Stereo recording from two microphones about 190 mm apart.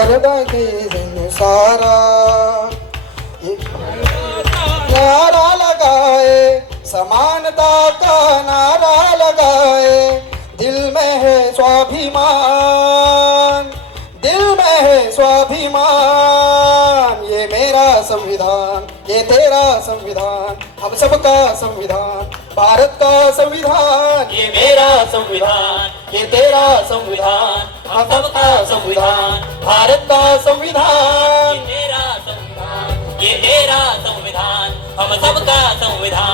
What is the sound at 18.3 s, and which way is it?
Music, 30° left (ahead or behind).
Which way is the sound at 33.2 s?
25° left (ahead or behind).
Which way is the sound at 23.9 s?
25° left (ahead or behind).